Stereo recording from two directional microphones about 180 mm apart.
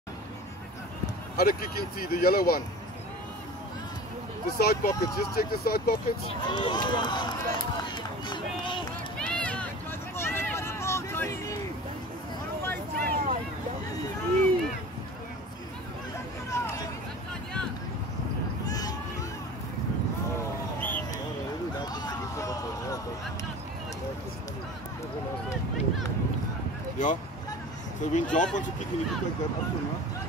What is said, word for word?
At a kicking tee, the yellow one. The side pockets, just check the side pockets. Yeah, so when Jaap wants to kick, you need to take that up to him, huh?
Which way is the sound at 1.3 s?
55° left (ahead or behind).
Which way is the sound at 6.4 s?
25° left (ahead or behind).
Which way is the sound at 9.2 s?
5° left (ahead or behind).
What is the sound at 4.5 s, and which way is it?
Speech, 60° left (ahead or behind).